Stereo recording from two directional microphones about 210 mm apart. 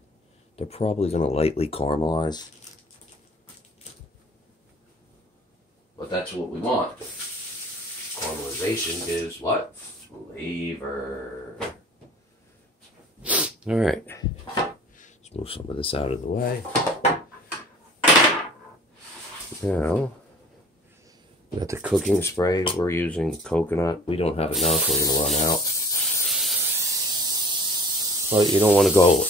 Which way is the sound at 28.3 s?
20° right (ahead or behind).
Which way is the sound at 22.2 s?
15° left (ahead or behind).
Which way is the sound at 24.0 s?
30° left (ahead or behind).